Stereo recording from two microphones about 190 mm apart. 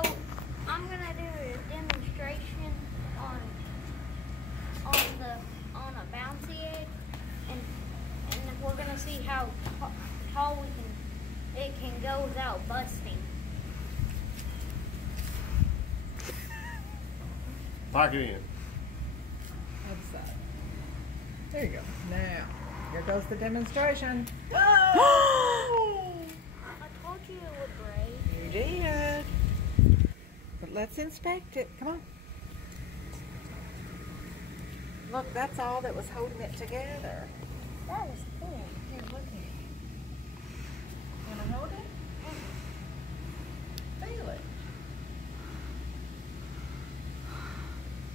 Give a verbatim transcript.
I'm gonna do a demonstration on on the on a bouncy egg, and and we're gonna see how tall we can it can go without busting. Lock it in. That's that. There you go. Now, here goes the demonstration. Oh! I told you it would break. You did. But let's inspect it. Come on. Look, that's all that was holding it together. That was cool. Here, look at it. Want to hold it? Feel it.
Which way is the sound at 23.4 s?
45° right (ahead or behind).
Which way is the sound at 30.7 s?
55° right (ahead or behind).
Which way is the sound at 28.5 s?
25° right (ahead or behind).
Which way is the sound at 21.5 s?
50° right (ahead or behind).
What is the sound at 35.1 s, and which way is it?
Speech, centre (ahead or behind).